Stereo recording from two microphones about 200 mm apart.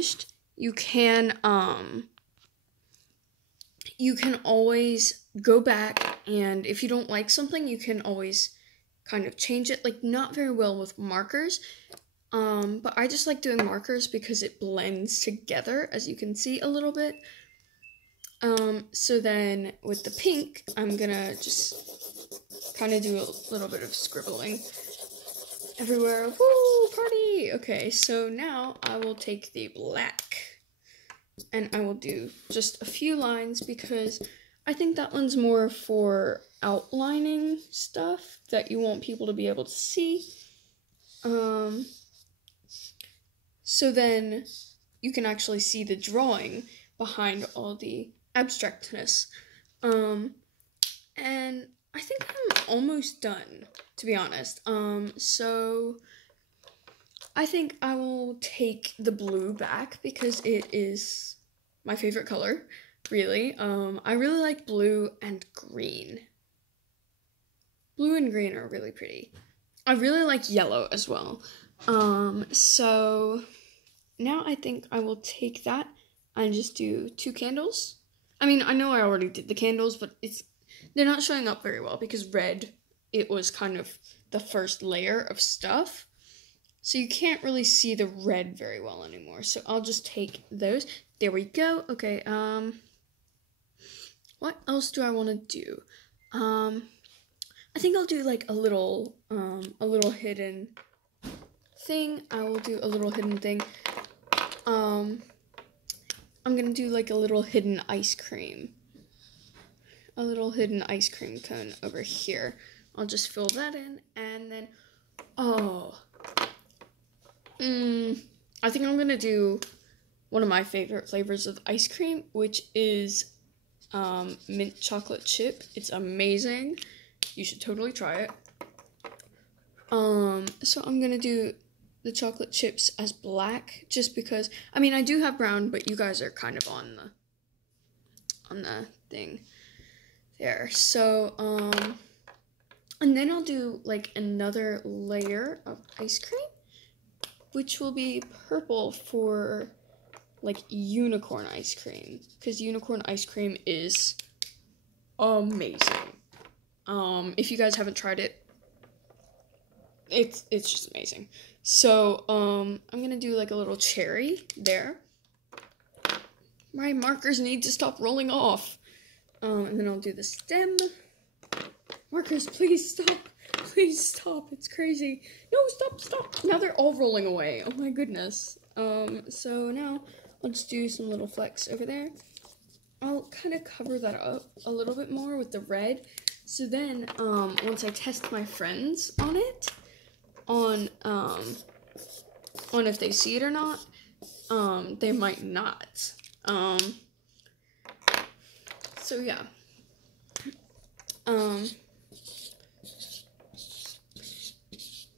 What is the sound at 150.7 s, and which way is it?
Speech, 45° right (ahead or behind).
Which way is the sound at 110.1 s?
50° right (ahead or behind).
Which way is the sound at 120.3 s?
55° right (ahead or behind).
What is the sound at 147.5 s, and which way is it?
Speech, 50° right (ahead or behind).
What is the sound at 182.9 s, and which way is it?
Speech, 45° right (ahead or behind).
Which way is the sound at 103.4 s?
55° right (ahead or behind).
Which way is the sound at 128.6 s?
15° right (ahead or behind).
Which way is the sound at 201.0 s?
60° right (ahead or behind).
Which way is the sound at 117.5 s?
50° right (ahead or behind).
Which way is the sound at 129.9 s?
50° right (ahead or behind).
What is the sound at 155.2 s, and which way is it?
Speech, 50° right (ahead or behind).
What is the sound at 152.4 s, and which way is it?
Speech, 45° right (ahead or behind).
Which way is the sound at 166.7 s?
50° right (ahead or behind).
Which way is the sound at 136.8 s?
60° right (ahead or behind).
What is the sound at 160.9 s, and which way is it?
Speech, 50° right (ahead or behind).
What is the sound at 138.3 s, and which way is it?
Speech, 60° right (ahead or behind).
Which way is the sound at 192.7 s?
45° right (ahead or behind).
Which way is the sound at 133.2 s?
60° right (ahead or behind).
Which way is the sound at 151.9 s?
55° right (ahead or behind).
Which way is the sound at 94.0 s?
55° right (ahead or behind).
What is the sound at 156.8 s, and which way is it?
A woman's voice, 50° right (ahead or behind).